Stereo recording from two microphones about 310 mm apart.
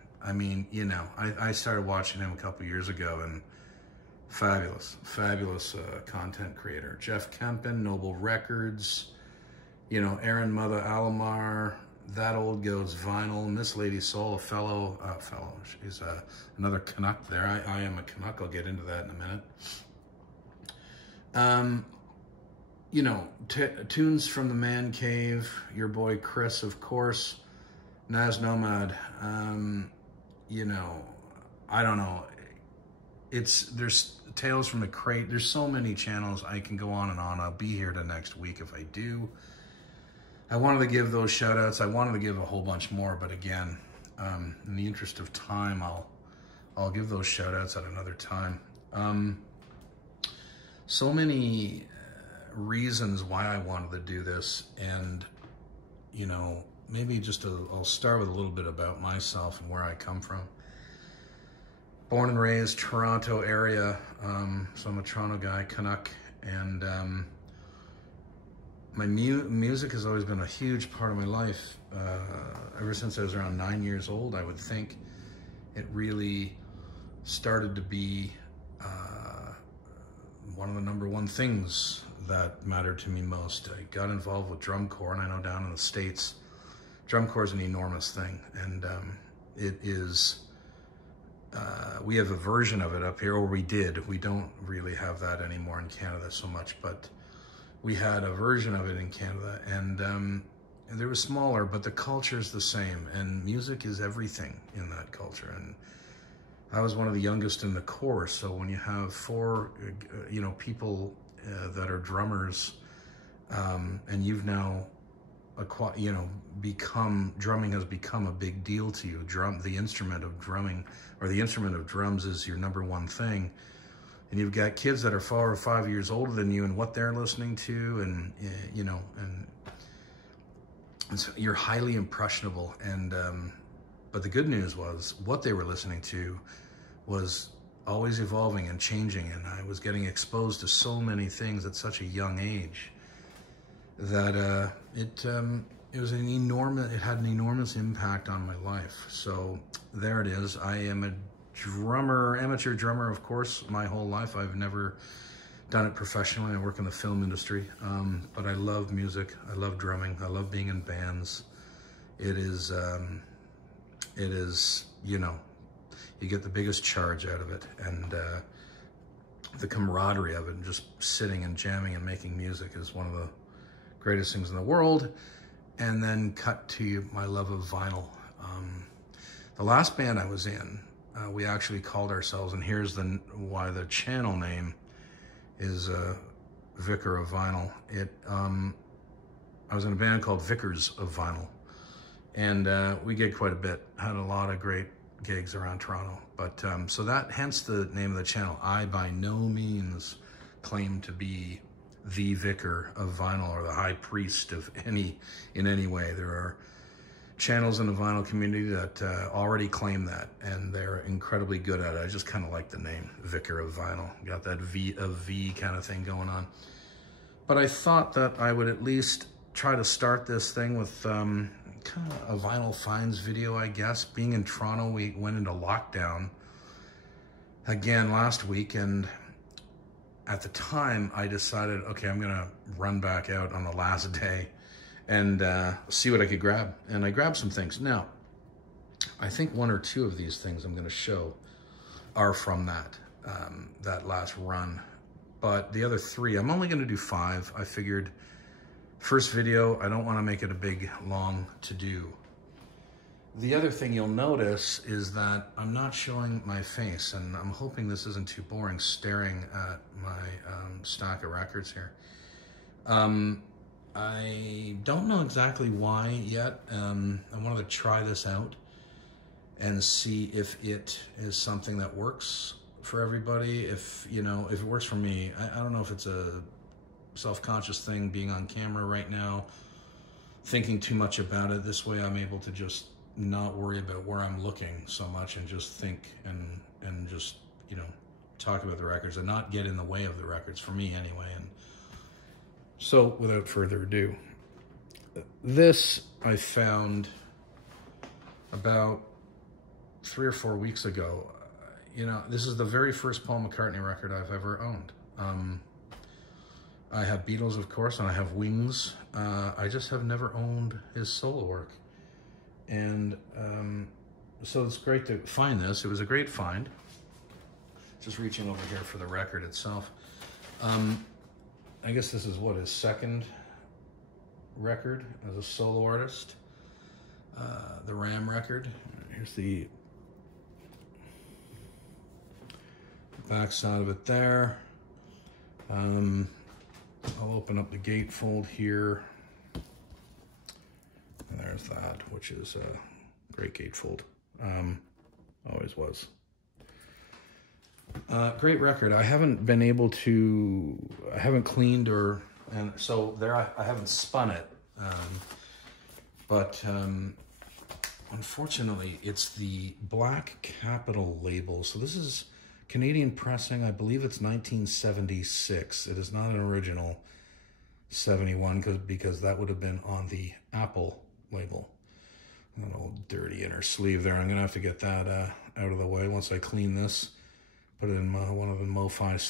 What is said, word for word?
I mean, you know, I, I started watching him a couple years ago, and fabulous, fabulous uh, content creator. Jeff Kempen, Noble Records, you know, Aaron Mother Alomar, That Old Goes Vinyl, Miss Lady Soul, a fellow, uh, fellow, she's uh, another Canuck there. I, I am a Canuck, I'll get into that in a minute. Um, you know, t tunes from the Man Cave, your boy Chris, of course, Naz Nomad, um, you know, I don't know, it's, there's Tales from the Crate, there's so many channels, I can go on and on. I'll be here to next week if I do. I wanted to give those shout outs. I wanted to give a whole bunch more, but again, um, in the interest of time, I'll, I'll give those shout outs at another time. Um, so many reasons why I wanted to do this, and, you know, maybe just a, I'll start with a little bit about myself and where I come from. Born and raised Toronto area, um, so I'm a Toronto guy, Canuck, and um, my mu music has always been a huge part of my life. Uh, ever since I was around nine years old, I would think it really started to be uh, one of the number one things that mattered to me most. I got involved with drum corps, and I know down in the States, drum corps is an enormous thing, and um, it is, uh, we have a version of it up here, or we did. We don't really have that anymore in Canada so much, but we had a version of it in Canada, and, um, and they were smaller, but the culture is the same, and music is everything in that culture. And I was one of the youngest in the corps, so when you have four, uh, you know, people uh, that are drummers, um, and you've now, you know, become, drumming has become a big deal to you. Drum, the instrument of drumming, or the instrument of drums is your number one thing. And you've got kids that are four or five years older than you and what they're listening to, and, you know, and, and so you're highly impressionable. And, um, but the good news was what they were listening to was always evolving and changing. And I was getting exposed to so many things at such a young age that uh, it, um, it was an enormous, it had an enormous impact on my life. So there it is. I am a drummer, amateur drummer, of course, my whole life. I've never done it professionally. I work in the film industry, um, but I love music. I love drumming. I love being in bands. It is, um, it is, you know, you get the biggest charge out of it, and uh, the camaraderie of it, and just sitting and jamming and making music is one of the greatest things in the world. And then cut to my love of vinyl. Um, the last band I was in, Uh, we actually called ourselves, and here's the why the channel name is uh, Vicar of Vinyl. It, um, I was in a band called Vicars of Vinyl, and uh, we gigged quite a bit. Had a lot of great gigs around Toronto, but um, so that, hence the name of the channel. I by no means claim to be the Vicar of Vinyl or the high priest of any in any way. There are channels in the vinyl community that uh, already claim that, and they're incredibly good at it. I just kind of like the name, Vicar of Vinyl. Got that V of V kind of thing going on. But I thought that I would at least try to start this thing with um, kind of a vinyl finds video, I guess. Being in Toronto, we went into lockdown again last week, and at the time I decided, okay, I'm gonna run back out on the last day and uh, see what I could grab. And I grabbed some things. Now, I think one or two of these things I'm gonna show are from that, um, that last run. But the other three, I'm only gonna do five. I figured first video, I don't wanna make it a big, long to-do. The other thing you'll notice is that I'm not showing my face, and I'm hoping this isn't too boring staring at my um, stack of records here. Um, I don't know exactly why yet. Um, I wanted to try this out and see if it is something that works for everybody. If, you know, if it works for me. I, I don't know if it's a self-conscious thing being on camera right now, thinking too much about it. This way I'm able to just not worry about where I'm looking so much and just think and, and just, you know, talk about the records and not get in the way of the records, for me anyway. And so, without further ado, this I found about three or four weeks ago. You know, this is the very first Paul McCartney record I've ever owned. Um, I have Beatles, of course, and I have Wings. Uh, I just have never owned his solo work. And um, so it's great to find this. It was a great find. Just reaching over here for the record itself. Um, I guess this is what, his second record as a solo artist. Uh, the Ram record. Here's the back side of it there. Um, I'll open up the gatefold here. And there's that, which is a great gatefold. Um, always was. Uh, great record. I haven't been able to, I haven't cleaned or, and so there I, I haven't spun it. Um, but um, unfortunately, it's the Black Capital label. So this is Canadian pressing. I believe it's nineteen seventy-six. It is not an original seventy-one because because that would have been on the Apple label. That old dirty inner sleeve there. I'm gonna have to get that uh, out of the way once I clean this. Put it in my, one of the MoFi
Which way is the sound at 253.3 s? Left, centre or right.
Centre.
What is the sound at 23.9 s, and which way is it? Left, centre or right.
Speech, centre.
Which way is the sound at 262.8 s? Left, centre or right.
Centre.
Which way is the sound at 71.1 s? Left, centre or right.
Centre.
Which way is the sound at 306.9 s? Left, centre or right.
Centre.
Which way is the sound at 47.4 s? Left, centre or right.
Centre.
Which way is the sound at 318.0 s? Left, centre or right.
Centre.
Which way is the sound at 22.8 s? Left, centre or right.
Centre.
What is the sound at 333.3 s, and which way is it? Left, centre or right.
Speech, left.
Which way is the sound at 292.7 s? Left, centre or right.
Left.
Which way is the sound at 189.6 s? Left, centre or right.
Centre.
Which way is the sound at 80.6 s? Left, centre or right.
Centre.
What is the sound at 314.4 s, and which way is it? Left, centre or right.
Speech, left.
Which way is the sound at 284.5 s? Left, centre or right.
Centre.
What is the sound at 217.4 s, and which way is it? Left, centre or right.
Speech, centre.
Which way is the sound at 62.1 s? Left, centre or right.
Centre.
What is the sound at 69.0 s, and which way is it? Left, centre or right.
Speech, centre.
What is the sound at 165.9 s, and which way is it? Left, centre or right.
A man's voice, centre.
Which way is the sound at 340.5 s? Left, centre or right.
Left.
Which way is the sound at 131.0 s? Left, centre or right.
Centre.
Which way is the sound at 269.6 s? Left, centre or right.
Centre.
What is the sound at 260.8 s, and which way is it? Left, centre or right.
Speech, centre.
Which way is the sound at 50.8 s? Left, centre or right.
Centre.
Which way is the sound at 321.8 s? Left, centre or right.
Left.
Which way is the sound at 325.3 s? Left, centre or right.
Left.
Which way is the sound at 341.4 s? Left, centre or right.
Left.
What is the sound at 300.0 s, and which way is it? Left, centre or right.
Speech, centre.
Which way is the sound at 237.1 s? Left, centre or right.
Centre.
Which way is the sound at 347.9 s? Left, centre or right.
Left.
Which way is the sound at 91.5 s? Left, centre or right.
Centre.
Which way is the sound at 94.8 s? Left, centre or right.
Centre.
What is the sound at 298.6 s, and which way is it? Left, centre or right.
Speech, centre.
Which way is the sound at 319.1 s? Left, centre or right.
Centre.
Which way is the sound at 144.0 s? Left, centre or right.
Centre.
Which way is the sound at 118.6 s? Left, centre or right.
Centre.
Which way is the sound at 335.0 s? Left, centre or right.
Left.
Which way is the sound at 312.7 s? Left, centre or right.
Left.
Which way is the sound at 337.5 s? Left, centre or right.
Left.